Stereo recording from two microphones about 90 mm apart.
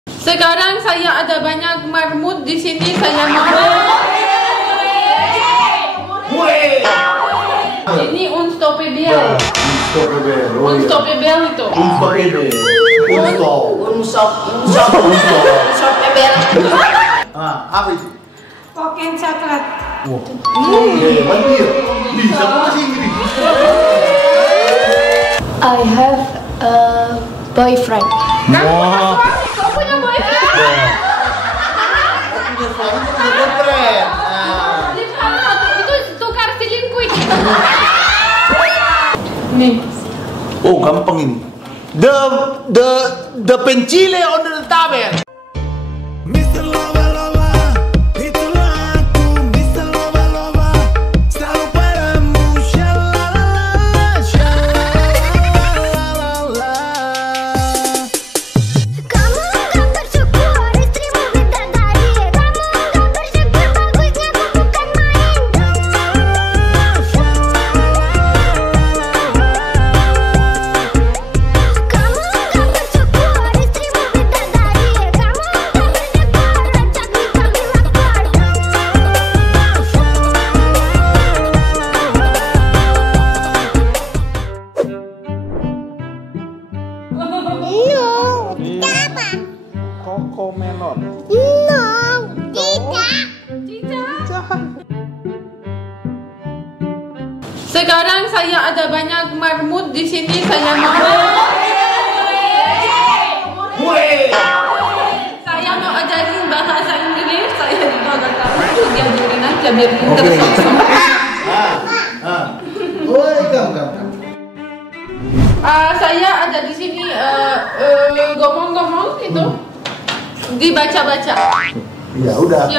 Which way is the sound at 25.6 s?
20° right (ahead or behind).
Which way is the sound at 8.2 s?
5° left (ahead or behind).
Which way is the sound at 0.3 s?
5° left (ahead or behind).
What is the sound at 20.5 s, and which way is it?
Music, centre (ahead or behind).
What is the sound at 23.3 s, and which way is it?
Siren, centre (ahead or behind).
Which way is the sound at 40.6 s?
Centre (ahead or behind).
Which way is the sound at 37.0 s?
Centre (ahead or behind).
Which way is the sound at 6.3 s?
Centre (ahead or behind).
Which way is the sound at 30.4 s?
20° right (ahead or behind).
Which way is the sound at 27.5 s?
Centre (ahead or behind).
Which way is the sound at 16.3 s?
Centre (ahead or behind).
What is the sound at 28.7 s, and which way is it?
Speech, 20° right (ahead or behind).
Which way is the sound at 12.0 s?
10° right (ahead or behind).